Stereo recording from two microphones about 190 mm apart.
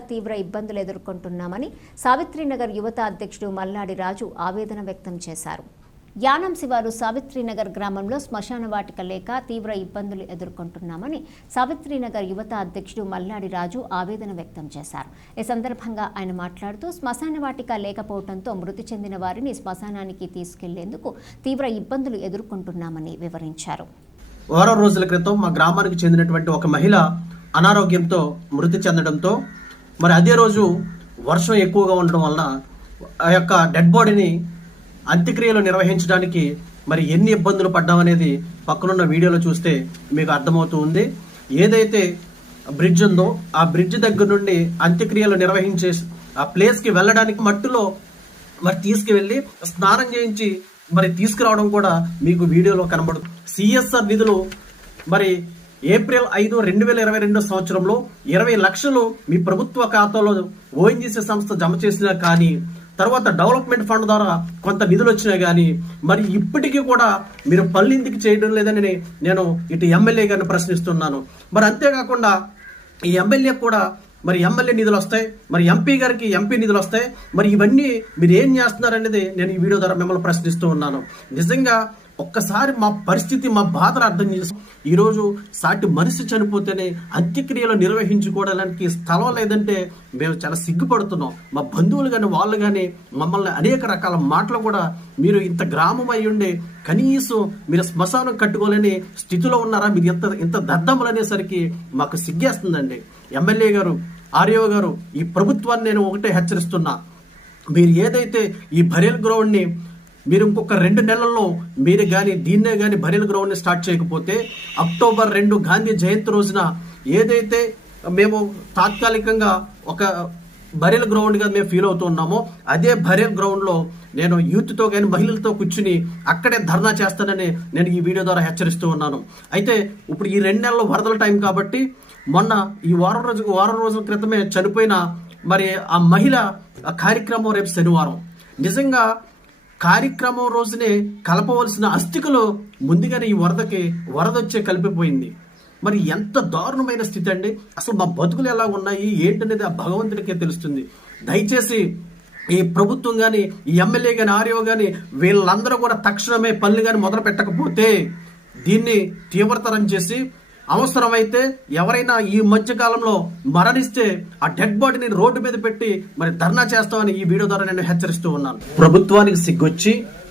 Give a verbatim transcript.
తీవ్ర ఇబ్బందులు ఎదుర్కొంటున్నామని సావిత్రినగర్ యువత అధ్యక్షుడు మల్లాడి రాజు ఆవేదన వ్యక్తం చేశారు. యానం శివారు సావిత్రినగర్ గ్రామంలో శ్మశాన వాటిక లేక తీవ్ర ఇబ్బందులు ఎదుర్కొంటున్నామని సావిత్రినగర్ యువత అధ్యక్షుడు మల్లాడి రాజు ఆవేదన వ్యక్తం చేశారు. ఈ సందర్భంగా ఆయన మాట్లాడుతూ శ్మశాన వాటిక లేకపోవడంతో మృతి చెందిన వారిని శ్మశానానికి తీసుకెళ్లేందుకు తీవ్ర ఇబ్బందులు ఎదుర్కొంటున్నామని వివరించారు. వారం రోజుల క్రితం మా గ్రామానికి చెందినటువంటి ఒక మహిళ అనారోగ్యంతో మృతి చెందడంతో మరి అదే రోజు వర్షం ఎక్కువగా ఉండడం వలన ఆ యొక్క డెడ్ బాడీని అంత్యక్రియలు నిర్వహించడానికి మరి ఎన్ని ఇబ్బందులు పడ్డామనేది పక్కనున్న వీడియోలో చూస్తే మీకు అర్థమవుతూ ఉంది. ఏదైతే బ్రిడ్జ్ ఉందో ఆ బ్రిడ్జ్ దగ్గర నుండి అంత్యక్రియలు నిర్వహించే ఆ ప్లేస్కి వెళ్ళడానికి మట్టులో మరి తీసుకువెళ్ళి స్నానం చేయించి మరి తీసుకురావడం కూడా మీకు వీడియోలో కనబడుతుంది. సిఎస్ఆర్ నిధులు మరి ఏప్రిల్ ఐదు రెండు వేల ఇరవై రెండో సంవత్సరంలో ఇరవై లక్షలు మీ ప్రభుత్వ ఖాతాలో ఓఎన్జీసీ సంస్థ జమ చేసినా కానీ తర్వాత డెవలప్మెంట్ ఫండ్ ద్వారా కొంత నిధులు వచ్చినా కానీ మరి ఇప్పటికీ కూడా మీరు పనులు ఎందుకు చేయడం లేదని నేను ఇటు ఎమ్మెల్యే గారిని ప్రశ్నిస్తున్నాను. మరి అంతేకాకుండా ఈ ఎమ్మెల్యే కూడా మరి ఎమ్మెల్యే నిధులు వస్తాయి, మరి ఎంపీ గారికి ఎంపీ నిధులు వస్తాయి, మరి ఇవన్నీ మీరు ఏం చేస్తున్నారనేది నేను ఈ వీడియో ద్వారా మిమ్మల్ని ప్రశ్నిస్తూ ఉన్నాను. నిజంగా ఒక్కసారి మా పరిస్థితి, మా బాధను అర్థం చేసి ఈరోజు సాటి మనిషి చనిపోతేనే అంత్యక్రియలు నిర్వహించుకోవడానికి స్థలం లేదంటే మేము చాలా సిగ్గుపడుతున్నాం. మా బంధువులు కానీ వాళ్ళు కానీ మమ్మల్ని అనేక రకాల మాటలు కూడా మీరు ఇంత గ్రామం అయి ఉండే కనీసం మీరు శ్మశానం కట్టుకోలేని స్థితిలో ఉన్నారా, మీరు ఎంత ఇంత దద్దమ్మలు అనేసరికి మాకు సిగ్గేస్తుందండి. ఎమ్మెల్యే గారు, ఆర్యో గారు, ఈ ప్రభుత్వాన్ని నేను ఒకటే హెచ్చరిస్తున్నా, మీరు ఏదైతే ఈ బరియల్ గ్రౌండ్ని మీరు ఇంకొక రెండు నెలల్లో మీరు కానీ దీన్నే కానీ బరియల్ గ్రౌండ్ని స్టార్ట్ చేయకపోతే అక్టోబర్ రెండు గాంధీ జయంతి రోజున ఏదైతే మేము తాత్కాలికంగా ఒక బరియల్ గ్రౌండ్గా మేము ఫీల్ అవుతున్నామో అదే బరియల్ గ్రౌండ్లో నేను యూత్తో కానీ మహిళలతో కూర్చుని అక్కడే ధర్నా చేస్తానని నేను ఈ వీడియో ద్వారా హెచ్చరిస్తూ ఉన్నాను. అయితే ఇప్పుడు ఈ రెండు నెలల వరదల టైం కాబట్టి మొన్న ఈ వారం రోజు వారం రోజుల క్రితమే చనిపోయిన మరి ఆ మహిళ కార్యక్రమం రేపు శనివారం. నిజంగా కార్యక్రమం రోజునే కలపవలసిన అస్థికలు ముందుగానే ఈ వరదకి వరద వచ్చే కలిపిపోయింది. మరి ఎంత దారుణమైన స్థితి అండి. అసలు మా బతుకులు ఎలా ఉన్నాయి ఏంటనేది ఆ భగవంతుడికే తెలుస్తుంది. దయచేసి ఈ ప్రభుత్వం కానీ ఈ ఎమ్మెల్యే కానీ ఆర్యో కానీ వీళ్ళందరూ కూడా తక్షణమే పనులు కానీ మొదలు పెట్టకపోతే దీన్ని తీవ్రతరం చేసి అవసరమైతే ఎవరైనా ఈ మధ్య కాలంలో మరణిస్తే ఆ డెడ్ బాడీని రోడ్డు మీద పెట్టి మరి ధర్నా చేస్తామని ఈ వీడియో ద్వారా నేను హెచ్చరిస్తూ ఉన్నాను. ప్రభుత్వానికి సిగ్గొచ్చి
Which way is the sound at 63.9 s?
5° left (ahead or behind).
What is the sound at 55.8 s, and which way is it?
Speech, centre (ahead or behind).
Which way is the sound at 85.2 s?
5° left (ahead or behind).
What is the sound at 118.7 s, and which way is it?
Speech, centre (ahead or behind).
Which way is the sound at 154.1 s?
5° left (ahead or behind).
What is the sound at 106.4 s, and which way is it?
Speech, 5° left (ahead or behind).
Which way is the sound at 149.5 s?
5° left (ahead or behind).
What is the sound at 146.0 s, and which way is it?
Speech, 25° left (ahead or behind).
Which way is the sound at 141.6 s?
25° left (ahead or behind).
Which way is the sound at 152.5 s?
5° left (ahead or behind).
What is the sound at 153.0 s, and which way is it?
Speech, 30° left (ahead or behind).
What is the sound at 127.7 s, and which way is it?
Speech, 5° left (ahead or behind).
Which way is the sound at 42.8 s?
5° left (ahead or behind).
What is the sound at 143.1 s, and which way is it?
Speech, 10° left (ahead or behind).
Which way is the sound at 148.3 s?
5° left (ahead or behind).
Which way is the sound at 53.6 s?
5° left (ahead or behind).